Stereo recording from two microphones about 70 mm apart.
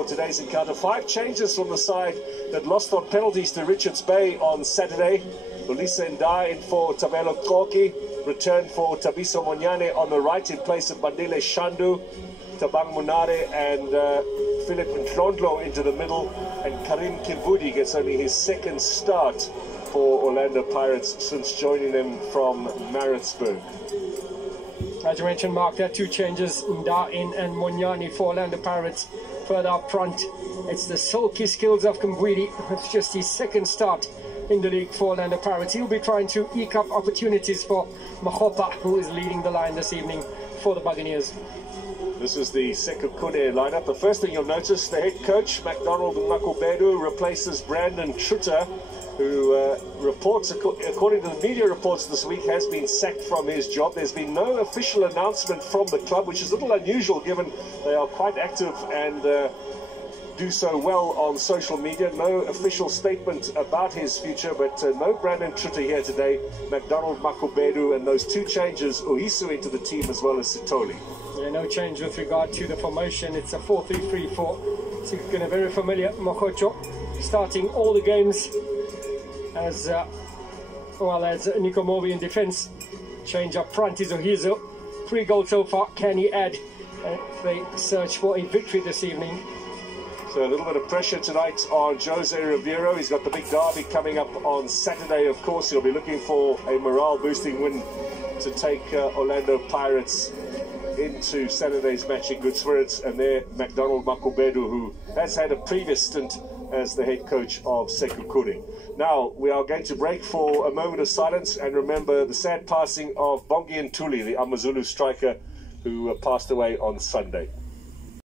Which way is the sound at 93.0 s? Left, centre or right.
Left.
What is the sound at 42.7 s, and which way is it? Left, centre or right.
Speech, left.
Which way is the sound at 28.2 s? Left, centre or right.
Left.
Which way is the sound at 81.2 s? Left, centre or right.
Left.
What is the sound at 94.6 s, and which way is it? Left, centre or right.
Speech, left.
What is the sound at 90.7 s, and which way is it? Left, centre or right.
Speech, left.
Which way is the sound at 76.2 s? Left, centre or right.
Left.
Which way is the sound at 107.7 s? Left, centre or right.
Centre.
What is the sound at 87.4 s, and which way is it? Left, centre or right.
Speech, left.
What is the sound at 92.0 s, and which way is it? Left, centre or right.
Speech, left.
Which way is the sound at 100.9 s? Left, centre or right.
Left.